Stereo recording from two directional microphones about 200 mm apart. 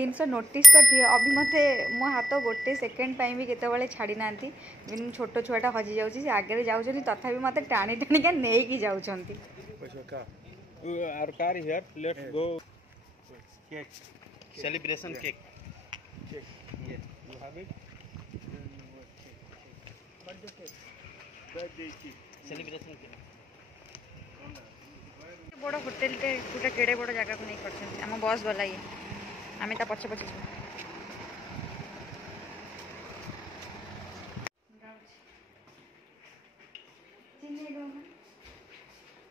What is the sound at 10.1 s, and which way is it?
Speech, 55° right (ahead or behind).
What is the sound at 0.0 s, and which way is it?
A woman's voice, 5° right (ahead or behind).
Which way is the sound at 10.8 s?
40° left (ahead or behind).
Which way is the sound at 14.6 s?
30° left (ahead or behind).